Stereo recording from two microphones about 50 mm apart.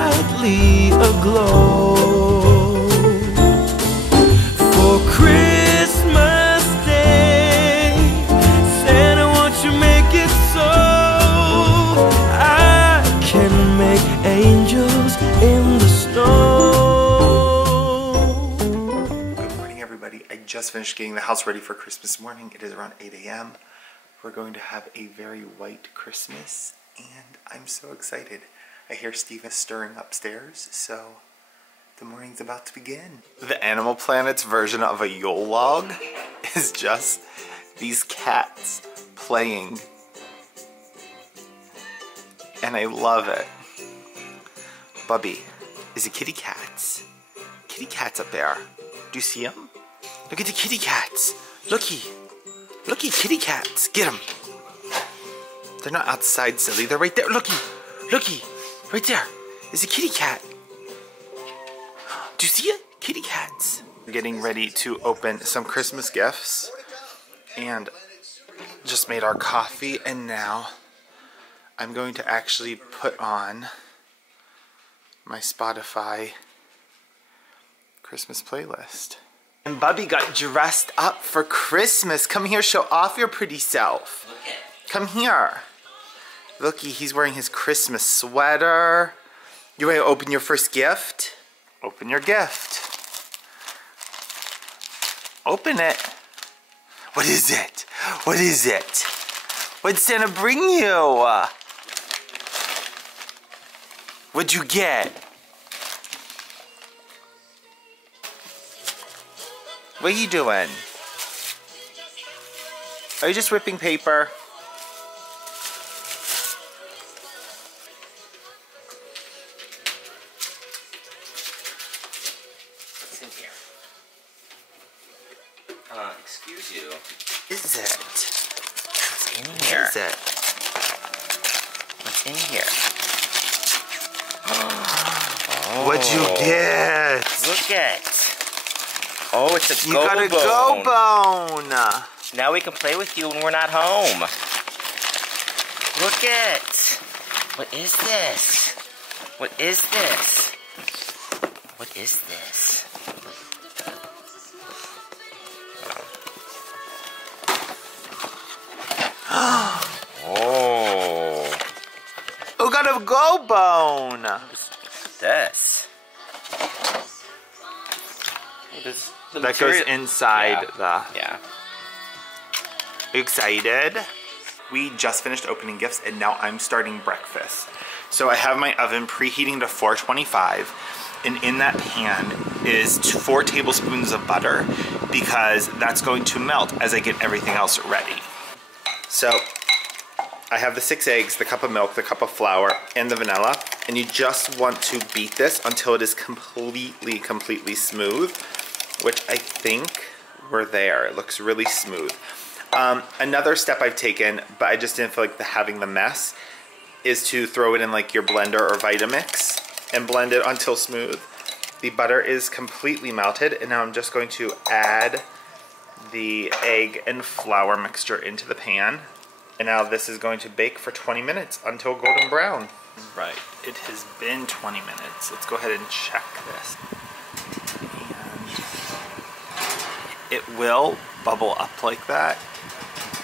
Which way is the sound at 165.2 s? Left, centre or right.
Left.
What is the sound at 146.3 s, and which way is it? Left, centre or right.
Speech, left.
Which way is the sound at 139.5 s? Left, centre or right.
Centre.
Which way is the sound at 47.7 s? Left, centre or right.
Centre.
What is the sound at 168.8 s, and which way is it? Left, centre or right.
A man's voice, left.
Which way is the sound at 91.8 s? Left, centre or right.
Centre.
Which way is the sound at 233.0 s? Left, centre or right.
Centre.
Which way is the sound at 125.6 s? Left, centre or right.
Centre.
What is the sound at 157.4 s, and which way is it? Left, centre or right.
Music, centre.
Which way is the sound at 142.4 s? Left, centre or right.
Left.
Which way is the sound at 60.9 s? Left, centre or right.
Centre.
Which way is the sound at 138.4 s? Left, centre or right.
Centre.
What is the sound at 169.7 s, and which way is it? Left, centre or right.
Speech, centre.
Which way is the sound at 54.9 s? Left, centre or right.
Centre.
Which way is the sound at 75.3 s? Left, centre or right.
Centre.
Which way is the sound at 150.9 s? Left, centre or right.
Centre.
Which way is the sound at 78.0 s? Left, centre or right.
Centre.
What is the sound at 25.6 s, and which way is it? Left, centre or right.
Speech, right.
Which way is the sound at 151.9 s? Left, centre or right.
Left.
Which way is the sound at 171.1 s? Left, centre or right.
Left.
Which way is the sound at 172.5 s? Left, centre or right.
Left.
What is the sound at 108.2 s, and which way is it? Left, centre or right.
Music, centre.